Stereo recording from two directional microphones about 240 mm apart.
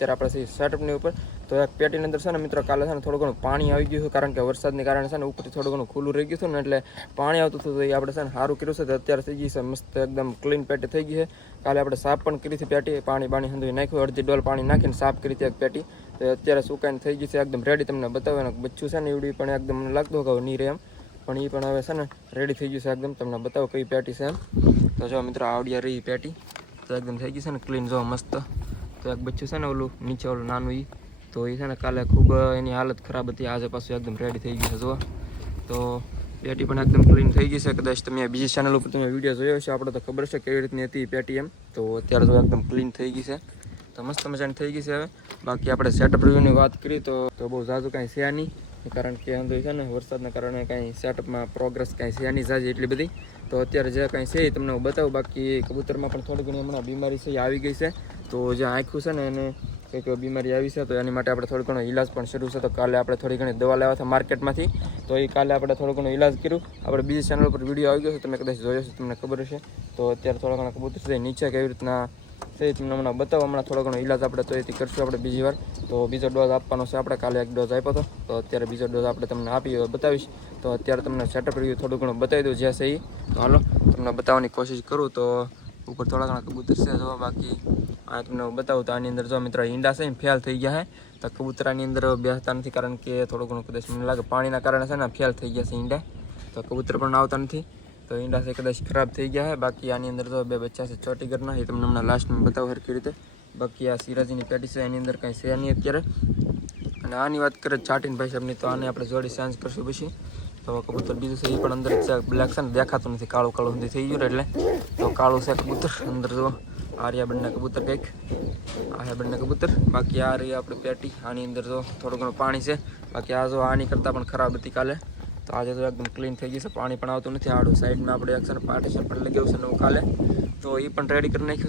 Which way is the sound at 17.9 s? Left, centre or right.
Centre.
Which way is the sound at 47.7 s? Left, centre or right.
Centre.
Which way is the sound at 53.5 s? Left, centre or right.
Centre.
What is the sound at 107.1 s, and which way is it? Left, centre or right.
Speech, centre.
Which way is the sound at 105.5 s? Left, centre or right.
Left.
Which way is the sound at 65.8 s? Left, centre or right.
Left.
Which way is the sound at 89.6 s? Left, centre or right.
Centre.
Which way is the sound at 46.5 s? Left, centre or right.
Left.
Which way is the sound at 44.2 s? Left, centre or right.
Centre.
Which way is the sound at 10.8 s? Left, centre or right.
Centre.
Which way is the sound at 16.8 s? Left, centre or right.
Centre.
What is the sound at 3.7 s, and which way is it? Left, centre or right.
Speech, centre.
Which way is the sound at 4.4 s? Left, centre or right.
Centre.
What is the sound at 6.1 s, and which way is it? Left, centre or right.
Speech, centre.